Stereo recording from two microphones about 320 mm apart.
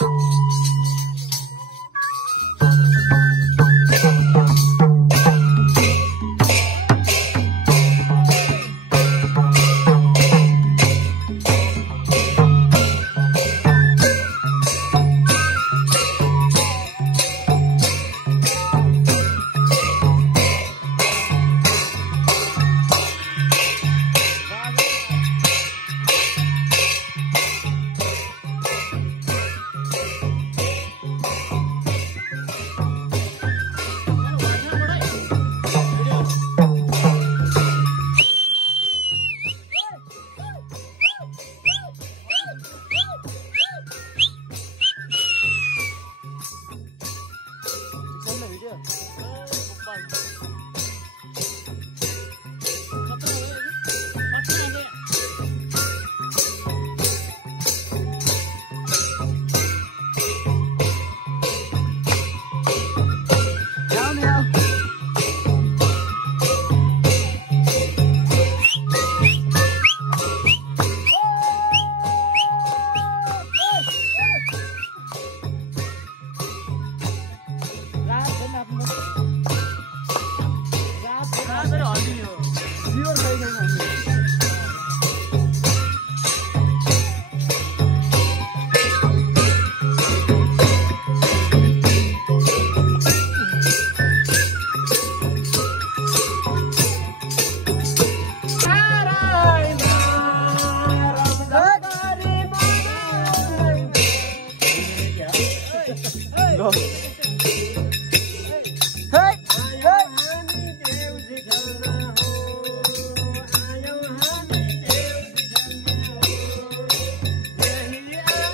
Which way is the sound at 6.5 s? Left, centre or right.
Centre.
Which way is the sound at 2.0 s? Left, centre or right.
Left.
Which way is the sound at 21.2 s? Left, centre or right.
Centre.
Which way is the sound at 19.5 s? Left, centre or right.
Left.